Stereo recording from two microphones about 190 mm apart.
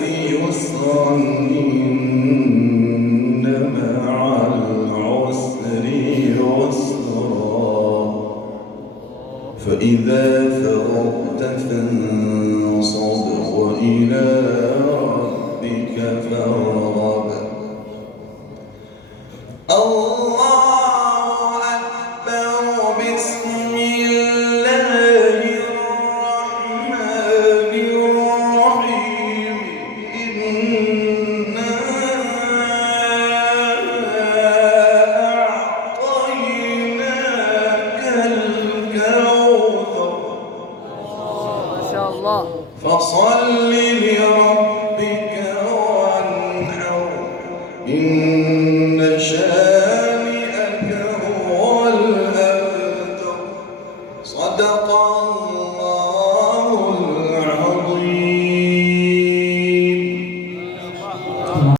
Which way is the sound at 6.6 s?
60° left (ahead or behind).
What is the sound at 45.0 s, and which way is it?
Music, 60° left (ahead or behind).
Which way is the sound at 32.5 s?
60° left (ahead or behind).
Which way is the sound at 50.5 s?
60° left (ahead or behind).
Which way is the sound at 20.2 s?
60° left (ahead or behind).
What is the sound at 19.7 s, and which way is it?
Mantra, 60° left (ahead or behind).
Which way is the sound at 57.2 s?
60° left (ahead or behind).